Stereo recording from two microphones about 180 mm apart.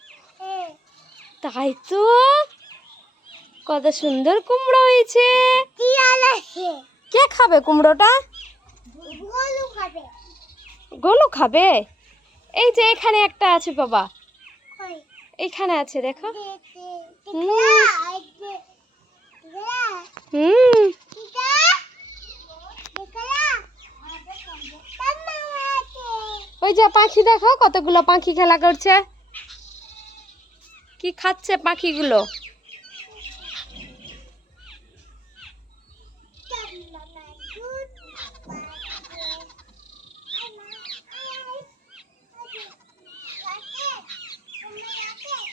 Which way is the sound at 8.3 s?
40° left (ahead or behind).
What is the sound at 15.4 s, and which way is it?
A woman's voice, centre (ahead or behind).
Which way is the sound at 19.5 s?
10° left (ahead or behind).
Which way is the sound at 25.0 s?
10° left (ahead or behind).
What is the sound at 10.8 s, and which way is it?
Speech, 10° left (ahead or behind).